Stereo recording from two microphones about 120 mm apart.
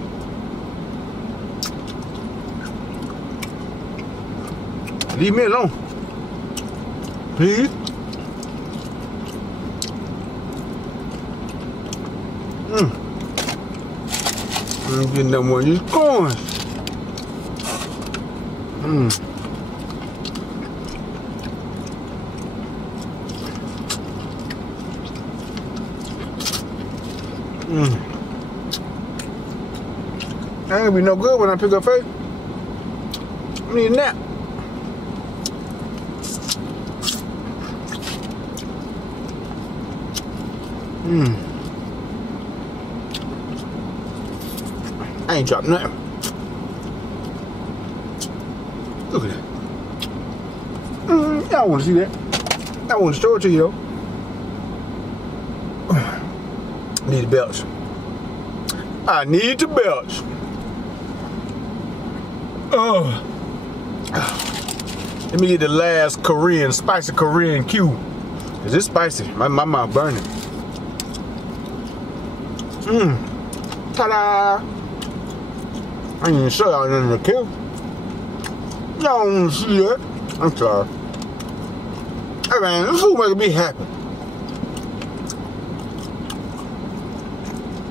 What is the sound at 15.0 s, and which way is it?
Speech, centre (ahead or behind).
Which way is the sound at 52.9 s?
5° left (ahead or behind).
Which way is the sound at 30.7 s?
20° left (ahead or behind).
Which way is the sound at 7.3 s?
5° left (ahead or behind).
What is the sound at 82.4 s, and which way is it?
Speech, 5° left (ahead or behind).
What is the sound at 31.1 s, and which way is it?
Speech, 10° left (ahead or behind).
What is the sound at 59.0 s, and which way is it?
Speech, 5° left (ahead or behind).